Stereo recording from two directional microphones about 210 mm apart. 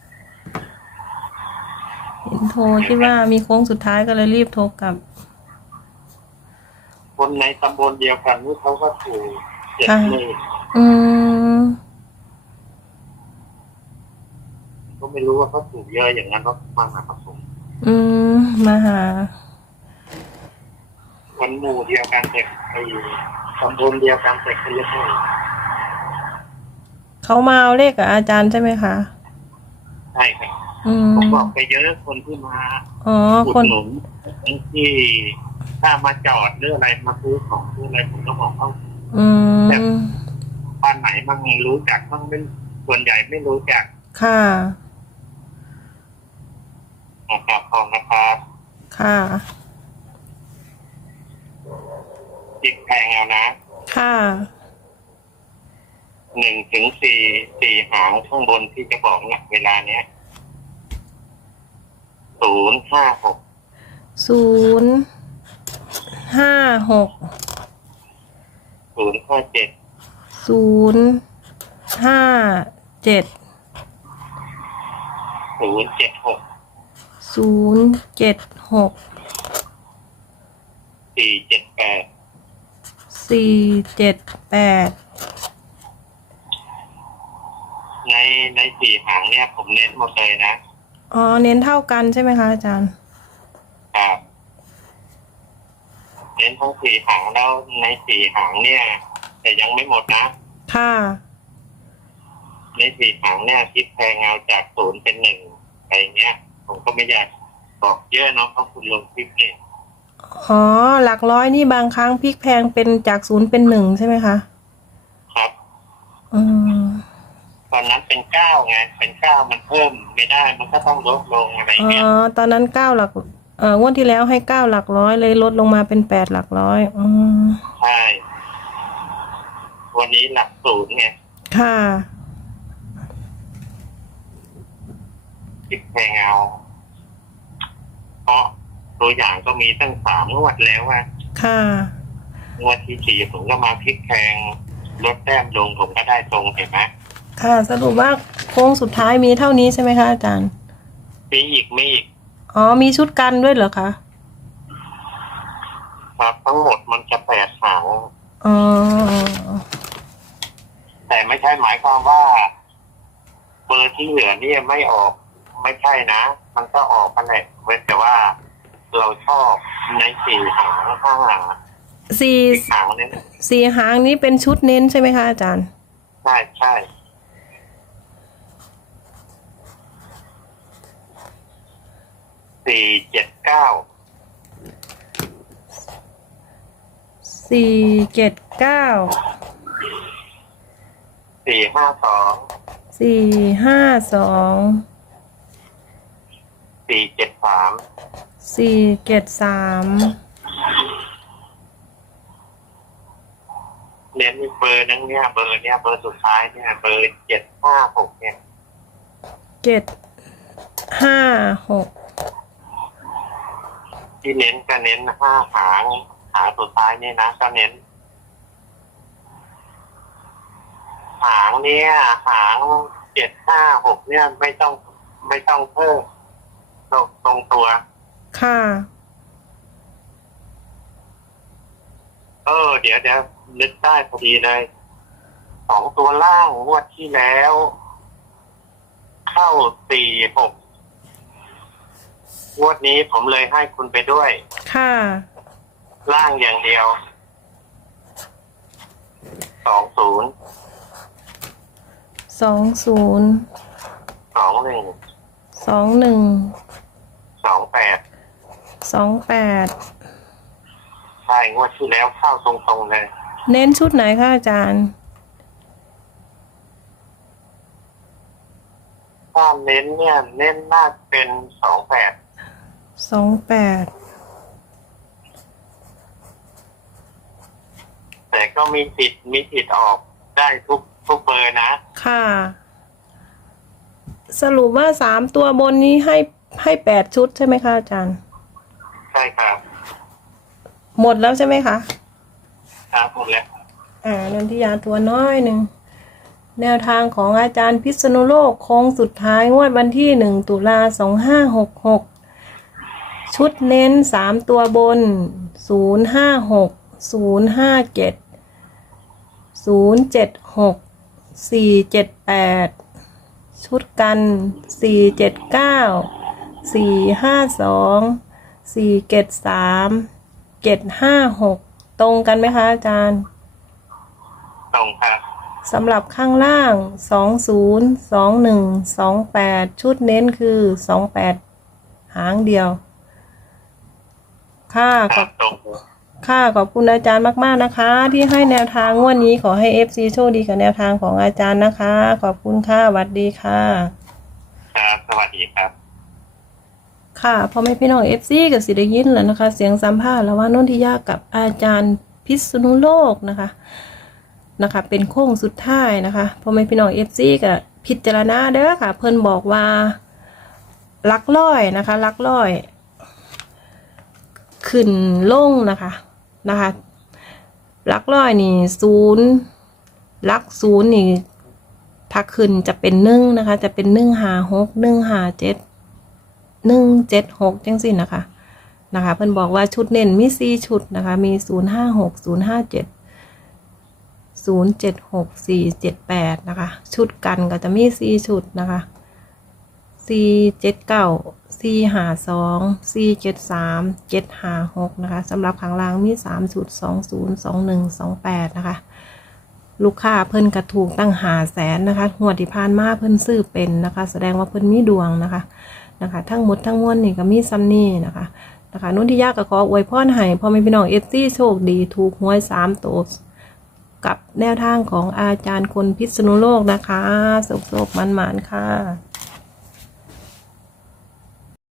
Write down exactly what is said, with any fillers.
เห็นโทรคิดว่ามีโค้งสุดท้ายก็เลยรีบโทรกลับคนในตำบลเดียวกันนี่เขาก็ถูกเจ็ดหมื่นอืมก็ไม่รู้ว่าเขาถูกเยอะอย่างนั้นก็มาหาผสมอืมมาหาคนหมู่เดียวกันแต่ไอ้ตำบลเดียวกันแต่คนละเท่าเขามาเอาเลขกับอาจารย์ใช่ไหมคะใช่ครับผมบอกไปเยอะคนที่มาอ๋อคนหนุนที่ถ้ามาจอดหรืออะไรมาซื้อของซื้ออะไรผมก็บอกเขาแต่บ้านไหนมั่งรู้จักมั่งไม่ส่วนใหญ่ไม่รู้จักค่ะขอบคุณนะครับค่ะจิกแพงเอานะค่ะหนึ่งถึงสี่สี่หางข้างบนที่จะบอกเนี่ยเวลาเนี้ยศูนย์ห้าหกศูนย์ห้าหกศูนย์ห้าเจ็ดศูนย์ห้าเจ็ดศูนย์เจ็ดหกศูนย์เจ็ดหกสี่เจ็ดแปดสี่เจ็ดแปดในในสี่หางเนี่ยผมเน้นหมดเลยนะอ๋อเน้นเท่ากันใช่ไหมคะอาจารย์ครับเน้นทั้งสี่หางแล้วในสี่หางเนี่ยแต่ยังไม่หมดนะค่ะในสี่หางเนี่ยคิดแพงเอาจากศูนย์เป็นหนึ่งอะไรเงี้ยผมก็ไม่อยากบอกเยอะเนาะเพราะคุณลงคลิปนี่อ๋อหลักร้อยนี่บางครั้งพลิกแพงเป็นจากศูนย์เป็นหนึ่งใช่ไหมคะครับอืมตอนนั้นเป็นเก้าไงเป็นเก้ามันเพิ่มไม่ได้มันก็ต้องลดลงอะไรเงี้ยอ๋อตอนนั้นเก้าหลักเอ่องวดที่แล้วให้เก้าหลักร้อยเลยลดลงมาเป็นแปดหลักร้อยอืมใช่วันนี้หลักศูนย์ไงค่ะคิดแพงเอาเพราะตัวอย่างก็มีตั้งสามงวดแล้วอะค่ะงวดที่สี่ผมก็มาพลิกแพงลดแต้มลงผมก็ได้ตรงเห็นไหมค่ะสรุปว่าโค้งสุดท้ายมีเท่านี้ใช่ไหมคะอาจารย์มีอีกมีอีกอ๋อมีชุดกันด้วยเหรอคะครับทั้งหมดมันจะแปดหางอ๋อแต่ไม่ใช่หมายความว่าเบอร์ที่เหลือนี่ไม่ออกไม่ใช่นะมันก็ออกกันแหละเว้นแต่ว่าเราชอบในสี่หางห้าหางสี่หางนี้สี่หางนี้เป็นชุดเน้นใช่ไหมคะอาจารย์ใช่ใช่สี่เจ็ดเก้าสี่เจ็ดเก้าสี่ห้าสองสี่ห้าสองสี่เจ็ดสามสี่เจ็ดสามเน้นเบอร์นั้นเนี่ยเบอร์เนี่ยเบอร์สุดท้ายเนี่ยเบอร์เจ็ดห้าหกเนี่ยเจ็ดห้าหกที่เน้นก็เน้นห้าหางหาสุดท้ายนี่นะก็เน้น หางเนี่ยหางเจ็ดห้าหกเนี่ยไม่ต้องไม่ต้องเพิ่มตรงตรงตัวค่ะเออเดี๋ยวเดี๋ยวนึกได้พอดีเลยสองตัวล่างงวดที่แล้วเข้าสี่หกงวดนี้ผมเลยให้คุณไปด้วยค่ะล่างอย่างเดียวสองศูนย์สองศูนย์สองหนึ่งสองหนึ่งสองแปดสองแปดใช่งวดที่แล้วเข้าตรงๆเลยเน้นชุดไหนคะอาจารย์ถ้าเน้นเนี่ยเน้นน่าเป็นสองแปดสองแปดแต่ก็มีติดมีติดออกได้ทุกทุกเบอร์นะค่ะสรุปว่าสามตัวบนนี้ให้ให้แปดชุดใช่ไหมคะอาจารย์ใช่ครับหมดแล้วใช่ไหมคะครับหมดแล้วอ่านันทิยาตัวน้อยหนึ่งแนวทางของอาจารย์พิษณุโลกโค้งสุดท้ายงวดวันที่หนึ่งตุลาสองห้าหกหกชุดเน้นสามตัวบนศูนย์ห้าหกศูนย์ห้าเจ็ดศูนย์เจ็ดหกสี่เจ็ดแปดชุดกันสี่เจ็ดเก้าสี่ห้าสองสี่เจ็ดสามเจ็ดห้าหกตรงกันไหมคะอาจารย์ตรงครับสำหรับข้างล่างสองศูนย์สองหนึ่งสองแปดชุดเน้นคือสองแปดหางเดียวค่ะขอบค่ะขอบคุณอาจารย์มากๆนะคะที่ให้แนวทางวันนี้ขอให้ เอฟ ซี โชคดีกับแนวทางของอาจารย์นะคะขอบคุณค่ะสวัสดีค่ะครับสวัสดีครับค่ะพ่อแม่พี่น้อง เอฟ ซี กับสิได้ยินแล้วนะคะเสียงสัมภาษณ์ระหว่างนนทิยากับอาจารย์พิษณุโลกนะคะนะคะเป็นโค้งสุดท้ายนะคะพ่อแม่พี่น้อง เอฟ ซี กับพิจารณาเด้อค่ะเพิ่นบอกว่าลักร้อยนะคะลักร้อยขึ้นลงนะคะนะคะลักร้อยนี่ศูนย์ลักศูนย์นี่ถ้าขึ้นจะเป็นหนึ่งนะคะจะเป็นหนึ่งห้าหกหนึ่งห้าเจ็ดหนึ่งเจ็ดหกจังสินะคะนะคะเพิ่นบอกว่าชุดเน้นมีสี่ชุดนะคะมีศูนย์ห้าหกศูนย์ห้าเจ็ดศูนย์เจ็ดหกสี่เจ็ดแปดนะคะชุดกันก็จะมีสี่ชุดนะคะสี่เจ็ดเก้าสี่ห้าสองสี่เจ็ดสามเจ็ดห้าหกนะคะสำหรับข้างล่างมีสามชุดสองศูนย์สองหนึ่งสองแปดนะคะลูกค้าเพิ่นกระถูกตั้งหาแสนนะคะงวดที่ผ่านมาเพิ่นซื้อเป็นนะคะแสดงว่าเพิ่นมีดวงนะคะนะคะทั้งหมดทั้งมวลนี่ก็มีซัมนี่นะคะนะคะนุ่นที่ยากก็ขออวยพรให้พ่อแม่พี่น้องเอฟซีโชคดีถูกหวยสามตัวกับแนวทางของอาจารย์คนพิษณุโลกนะคะโศกๆมันๆค่ะ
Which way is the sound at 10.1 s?
40° right (ahead or behind).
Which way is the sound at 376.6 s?
Centre (ahead or behind).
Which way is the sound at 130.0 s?
35° right (ahead or behind).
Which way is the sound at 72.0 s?
50° left (ahead or behind).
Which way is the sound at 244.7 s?
55° left (ahead or behind).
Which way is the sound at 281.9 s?
40° left (ahead or behind).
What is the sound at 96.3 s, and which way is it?
Speech, 35° right (ahead or behind).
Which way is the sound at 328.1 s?
10° left (ahead or behind).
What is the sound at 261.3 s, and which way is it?
A man's voice, 35° right (ahead or behind).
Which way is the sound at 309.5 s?
15° left (ahead or behind).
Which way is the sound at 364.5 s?
5° left (ahead or behind).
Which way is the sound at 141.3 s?
30° left (ahead or behind).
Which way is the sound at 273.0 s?
55° left (ahead or behind).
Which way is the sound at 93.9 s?
35° right (ahead or behind).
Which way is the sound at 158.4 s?
5° left (ahead or behind).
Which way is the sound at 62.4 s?
35° right (ahead or behind).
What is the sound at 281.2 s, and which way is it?
Telephone, 35° right (ahead or behind).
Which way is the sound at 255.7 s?
55° left (ahead or behind).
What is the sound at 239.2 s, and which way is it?
Speech, 35° right (ahead or behind).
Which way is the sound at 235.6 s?
35° right (ahead or behind).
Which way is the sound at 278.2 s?
35° right (ahead or behind).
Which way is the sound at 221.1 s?
35° right (ahead or behind).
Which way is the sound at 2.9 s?
50° left (ahead or behind).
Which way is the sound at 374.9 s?
Centre (ahead or behind).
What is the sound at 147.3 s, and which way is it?
Speech, 10° left (ahead or behind).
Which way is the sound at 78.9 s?
25° left (ahead or behind).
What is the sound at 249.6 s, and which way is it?
Speech, 35° right (ahead or behind).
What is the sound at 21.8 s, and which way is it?
A man's voice, 35° right (ahead or behind).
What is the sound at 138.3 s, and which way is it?
Speech, 35° right (ahead or behind).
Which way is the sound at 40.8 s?
35° right (ahead or behind).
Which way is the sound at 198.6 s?
50° left (ahead or behind).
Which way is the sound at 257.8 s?
35° right (ahead or behind).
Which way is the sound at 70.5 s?
60° left (ahead or behind).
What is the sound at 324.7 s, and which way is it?
Speech, 35° right (ahead or behind).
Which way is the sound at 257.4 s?
35° right (ahead or behind).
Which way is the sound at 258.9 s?
55° left (ahead or behind).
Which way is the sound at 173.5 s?
40° left (ahead or behind).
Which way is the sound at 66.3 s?
50° left (ahead or behind).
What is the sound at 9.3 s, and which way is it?
Bird, 35° right (ahead or behind).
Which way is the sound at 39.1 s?
15° left (ahead or behind).